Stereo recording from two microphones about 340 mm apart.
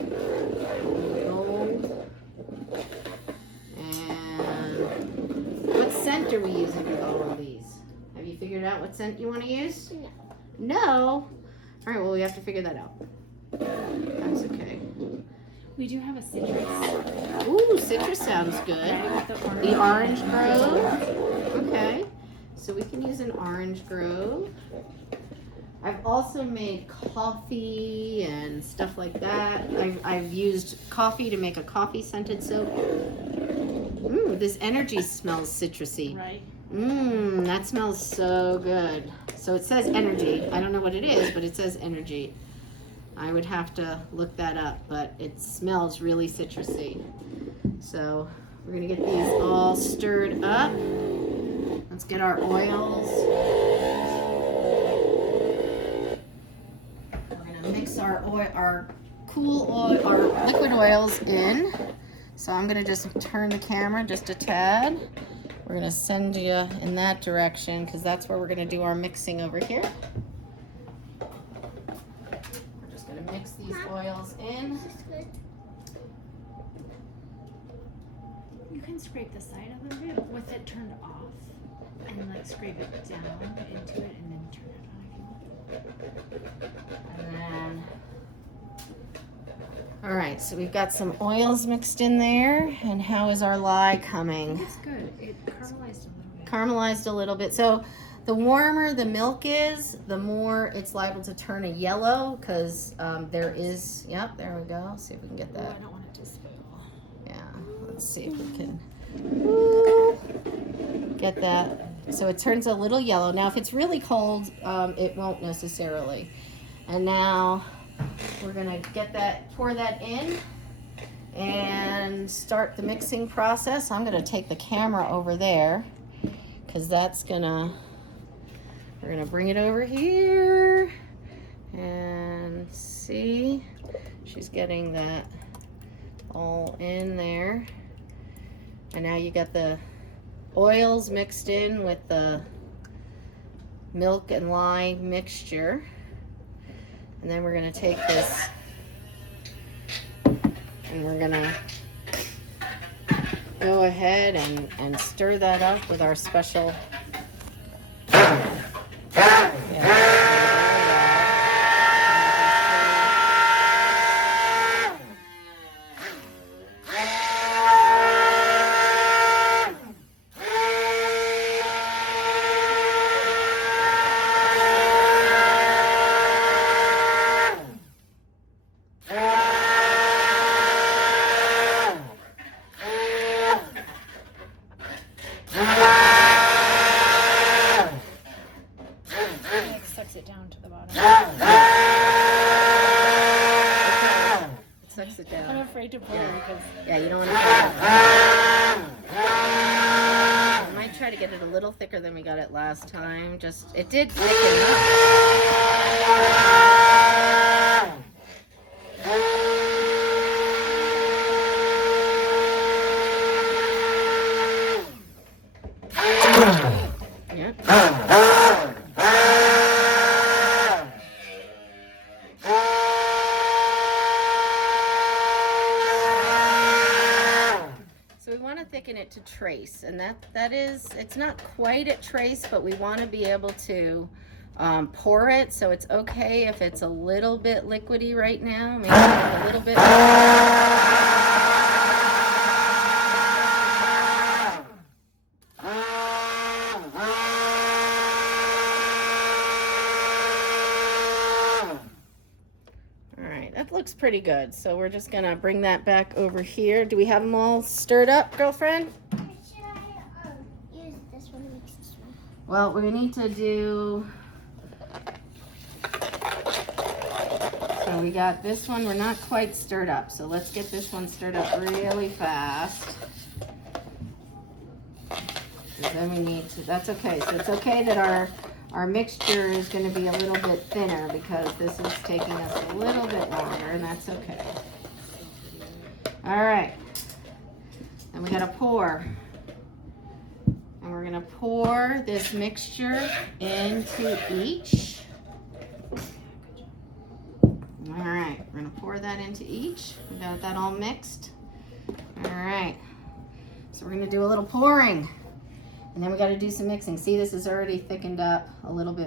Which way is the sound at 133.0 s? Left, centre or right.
Right.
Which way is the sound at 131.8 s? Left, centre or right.
Right.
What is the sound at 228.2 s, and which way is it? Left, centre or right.
A woman's voice, right.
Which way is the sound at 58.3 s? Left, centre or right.
Left.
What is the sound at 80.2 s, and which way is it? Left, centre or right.
Speech, right.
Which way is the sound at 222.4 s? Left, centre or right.
Centre.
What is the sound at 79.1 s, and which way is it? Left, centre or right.
A woman's voice, left.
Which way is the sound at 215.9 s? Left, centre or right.
Centre.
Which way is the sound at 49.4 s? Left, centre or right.
Centre.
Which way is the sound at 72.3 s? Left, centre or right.
Right.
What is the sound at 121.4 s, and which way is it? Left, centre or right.
Speech, centre.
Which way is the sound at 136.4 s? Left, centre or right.
Right.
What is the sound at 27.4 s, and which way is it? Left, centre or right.
Speech, centre.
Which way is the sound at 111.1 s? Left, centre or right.
Centre.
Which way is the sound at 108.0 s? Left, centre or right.
Centre.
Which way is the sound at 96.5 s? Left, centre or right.
Centre.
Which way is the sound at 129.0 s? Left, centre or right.
Right.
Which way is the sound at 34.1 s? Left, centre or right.
Centre.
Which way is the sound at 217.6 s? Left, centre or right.
Centre.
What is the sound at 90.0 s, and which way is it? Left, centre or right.
A woman's voice, centre.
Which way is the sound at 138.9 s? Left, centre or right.
Right.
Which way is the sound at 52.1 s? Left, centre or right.
Centre.